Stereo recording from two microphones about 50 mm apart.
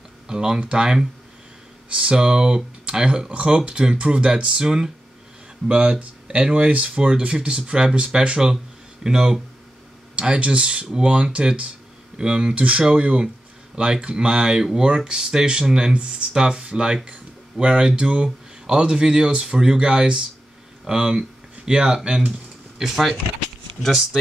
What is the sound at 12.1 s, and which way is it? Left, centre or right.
Speech, centre.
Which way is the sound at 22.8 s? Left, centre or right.
Centre.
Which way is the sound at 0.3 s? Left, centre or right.
Centre.